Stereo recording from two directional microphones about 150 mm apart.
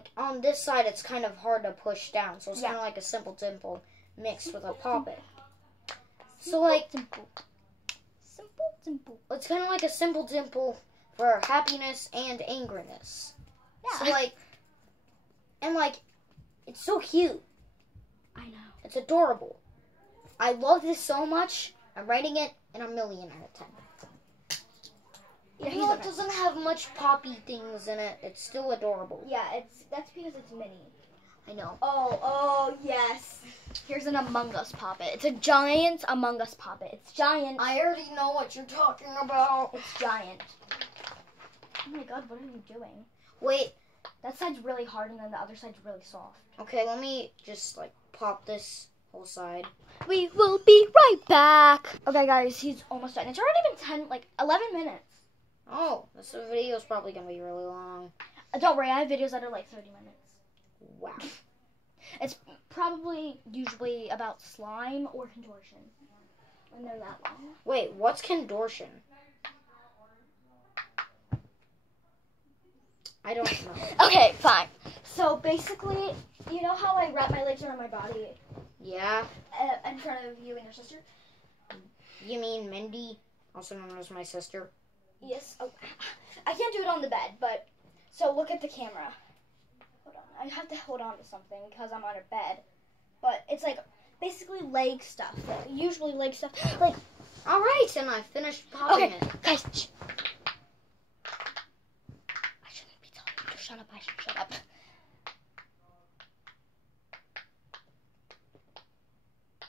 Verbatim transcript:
on this side, it's kind of hard to push down. So it's yeah. kind of like a Simple Dimple mixed with a Poppet. So like, Dimple. Simple Dimple. It's kind of like a Simple Dimple for happiness and angriness. Yeah. So like, and like, it's so cute. I know. It's adorable. I love this so much. I'm writing it in a million out of ten. Even though it doesn't have much poppy things in it, it's still adorable. Yeah, it's that's because it's mini. I know. Oh, oh, yes. Here's an Among Us Poppet. It's a giant Among Us Poppet. It's giant. I already know what you're talking about. It's giant. Oh my god, what are you doing? Wait. That side's really hard and then the other side's really soft. Okay, let me just, like, pop this whole side. We will be right back. Okay, guys, he's almost done. It's already been ten, like, eleven minutes. Oh, this video's probably going to be really long. Uh, don't worry, I have videos that are, like, thirty minutes. Wow. It's probably usually about slime or contortion. When they're that long. Wait, what's contortion? I don't know. Okay, fine. So basically, you know how I wrap my legs around my body? Yeah. Uh, in front of you and your sister? You mean Mindy, also known as my sister? Yes. Oh, I can't do it on the bed, but so look at the camera. Hold on. I have to hold on to something because I'm on a bed. But it's like basically leg stuff. Like, usually leg stuff. Like, all right, and I finished popping okay. it. Guys, shh. Shut up, I should shut up.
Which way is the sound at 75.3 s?
20° left (ahead or behind).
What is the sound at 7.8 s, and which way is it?
Finger snapping, centre (ahead or behind).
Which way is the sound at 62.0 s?
Centre (ahead or behind).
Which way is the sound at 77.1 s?
25° left (ahead or behind).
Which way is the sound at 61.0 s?
5° right (ahead or behind).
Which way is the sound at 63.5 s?
5° right (ahead or behind).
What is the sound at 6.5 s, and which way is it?
Speech, 10° right (ahead or behind).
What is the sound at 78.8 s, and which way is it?
A woman's voice, centre (ahead or behind).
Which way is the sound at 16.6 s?
10° right (ahead or behind).